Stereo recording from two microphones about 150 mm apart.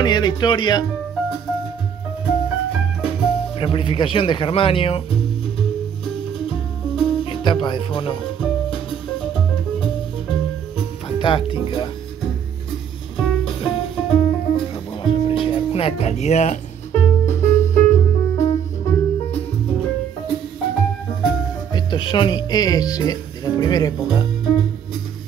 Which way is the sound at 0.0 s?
30° left (ahead or behind).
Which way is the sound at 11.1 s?
35° left (ahead or behind).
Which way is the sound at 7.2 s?
35° left (ahead or behind).